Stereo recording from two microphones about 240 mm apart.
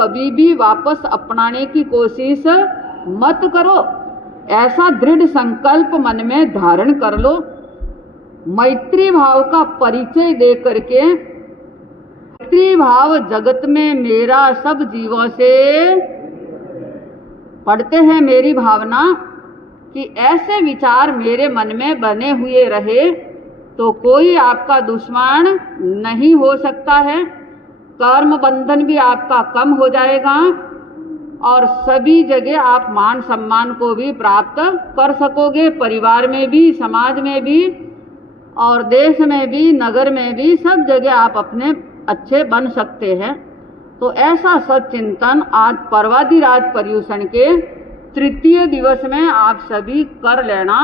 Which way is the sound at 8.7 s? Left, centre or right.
Right.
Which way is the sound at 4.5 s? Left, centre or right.
Centre.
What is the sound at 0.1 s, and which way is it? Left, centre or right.
A woman's voice, centre.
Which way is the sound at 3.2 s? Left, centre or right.
Centre.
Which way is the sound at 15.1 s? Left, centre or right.
Left.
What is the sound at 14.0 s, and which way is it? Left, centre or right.
A woman's voice, centre.